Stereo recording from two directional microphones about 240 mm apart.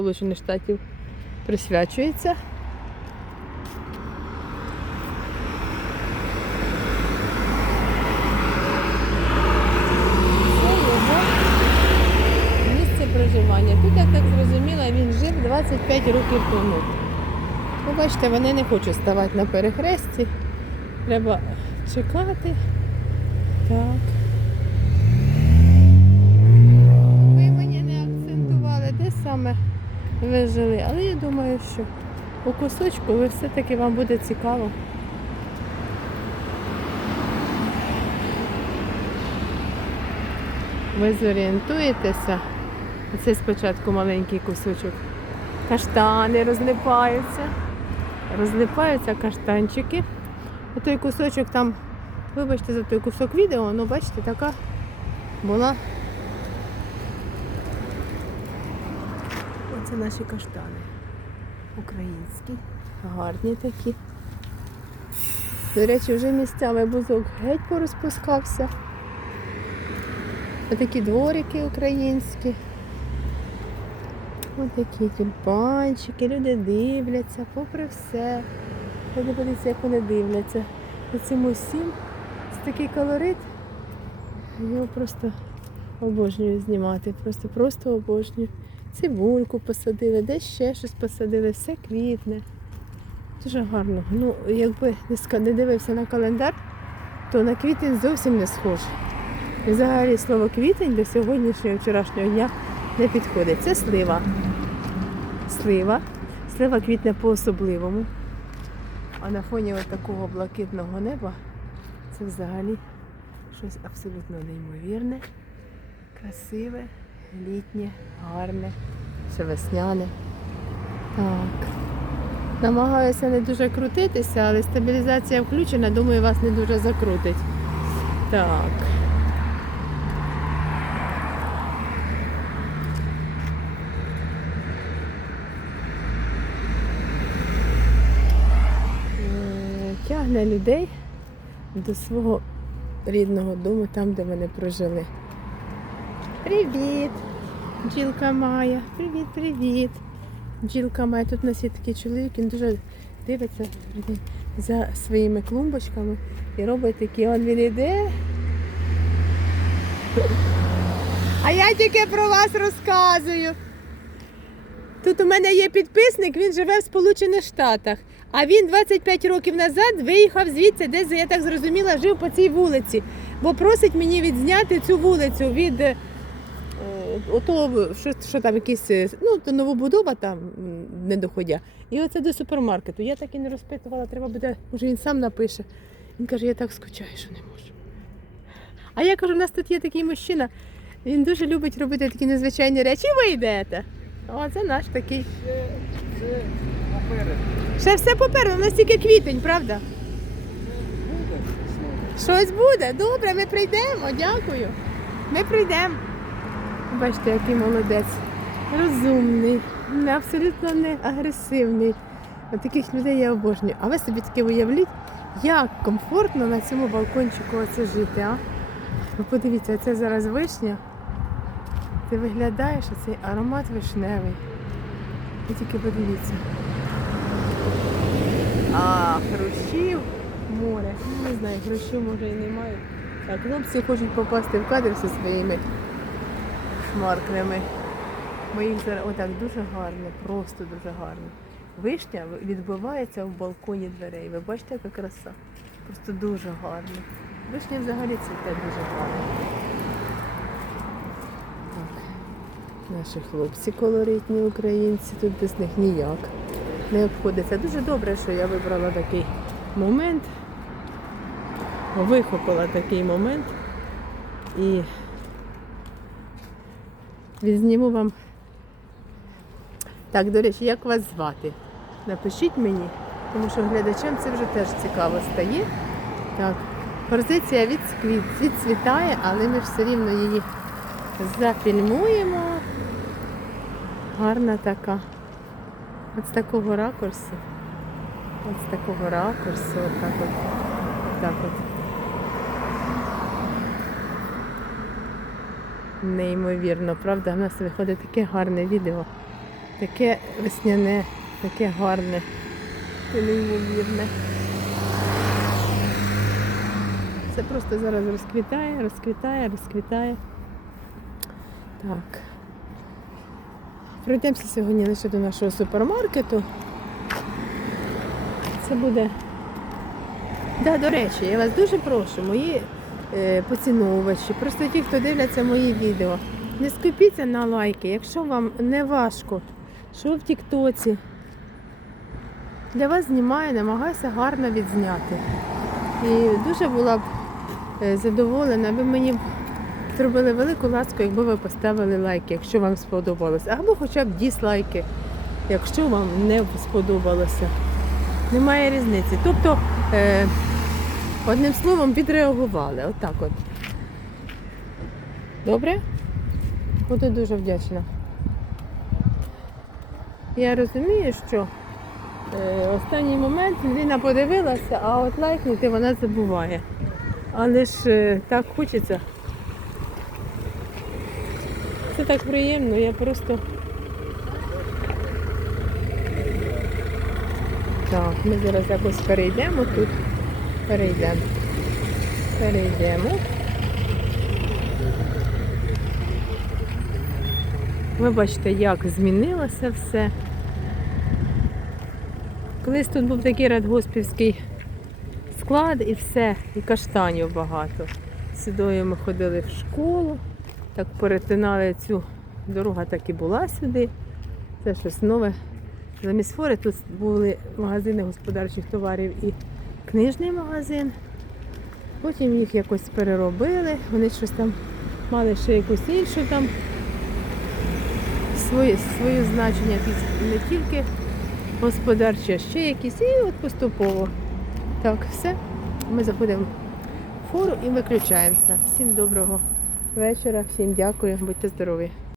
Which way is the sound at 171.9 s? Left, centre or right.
Centre.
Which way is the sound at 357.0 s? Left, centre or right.
Centre.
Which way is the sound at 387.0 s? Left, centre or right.
Right.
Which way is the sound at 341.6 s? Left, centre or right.
Centre.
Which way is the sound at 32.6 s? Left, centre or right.
Centre.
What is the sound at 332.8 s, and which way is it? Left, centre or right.
Speech, centre.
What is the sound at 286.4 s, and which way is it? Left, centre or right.
Speech, centre.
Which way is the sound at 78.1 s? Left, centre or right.
Centre.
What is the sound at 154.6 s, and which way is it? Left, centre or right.
Speech, right.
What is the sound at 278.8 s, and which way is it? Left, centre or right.
Speech, centre.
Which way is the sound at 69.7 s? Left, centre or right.
Right.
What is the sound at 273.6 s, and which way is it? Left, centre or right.
Speech, centre.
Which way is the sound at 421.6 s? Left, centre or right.
Centre.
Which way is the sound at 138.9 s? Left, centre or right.
Right.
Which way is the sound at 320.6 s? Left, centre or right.
Centre.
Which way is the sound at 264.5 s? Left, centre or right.
Right.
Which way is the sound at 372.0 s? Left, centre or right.
Right.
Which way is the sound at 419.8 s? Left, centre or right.
Right.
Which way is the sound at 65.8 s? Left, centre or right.
Centre.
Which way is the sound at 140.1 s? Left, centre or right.
Centre.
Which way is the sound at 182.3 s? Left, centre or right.
Right.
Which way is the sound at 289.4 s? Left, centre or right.
Right.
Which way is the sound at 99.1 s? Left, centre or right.
Right.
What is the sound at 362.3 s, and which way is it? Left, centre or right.
Speech, right.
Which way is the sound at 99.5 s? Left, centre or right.
Right.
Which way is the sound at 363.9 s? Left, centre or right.
Centre.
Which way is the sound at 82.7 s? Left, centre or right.
Centre.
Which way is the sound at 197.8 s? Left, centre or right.
Centre.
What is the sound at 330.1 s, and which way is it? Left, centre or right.
Speech, right.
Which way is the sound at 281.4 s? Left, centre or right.
Centre.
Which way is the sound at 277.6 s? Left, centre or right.
Right.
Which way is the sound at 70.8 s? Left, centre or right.
Centre.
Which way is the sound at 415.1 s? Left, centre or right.
Right.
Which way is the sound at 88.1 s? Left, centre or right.
Right.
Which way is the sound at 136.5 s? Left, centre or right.
Left.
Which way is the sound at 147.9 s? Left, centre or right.
Right.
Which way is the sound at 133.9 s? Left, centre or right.
Left.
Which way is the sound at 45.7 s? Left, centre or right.
Centre.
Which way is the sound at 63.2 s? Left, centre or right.
Centre.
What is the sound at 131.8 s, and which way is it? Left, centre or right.
Vehicle, right.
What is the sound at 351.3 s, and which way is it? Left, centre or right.
Speech, centre.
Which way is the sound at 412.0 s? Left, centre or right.
Centre.